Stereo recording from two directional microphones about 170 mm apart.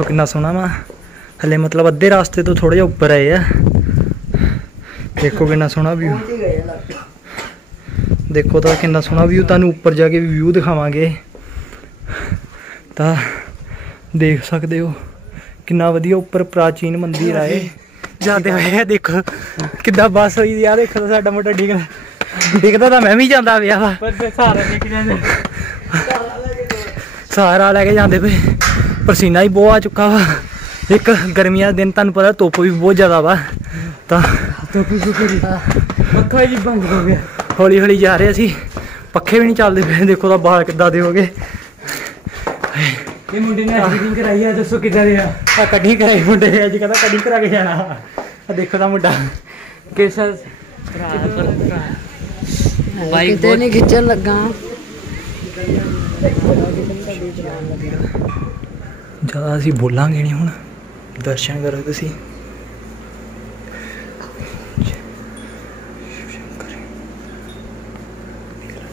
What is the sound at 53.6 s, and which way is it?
Speech, 60° left (ahead or behind).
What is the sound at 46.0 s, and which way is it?
Speech, 30° right (ahead or behind).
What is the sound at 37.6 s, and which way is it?
A man's voice, 5° left (ahead or behind).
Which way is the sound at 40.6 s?
5° right (ahead or behind).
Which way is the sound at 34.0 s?
5° left (ahead or behind).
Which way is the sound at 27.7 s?
5° right (ahead or behind).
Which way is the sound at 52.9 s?
55° left (ahead or behind).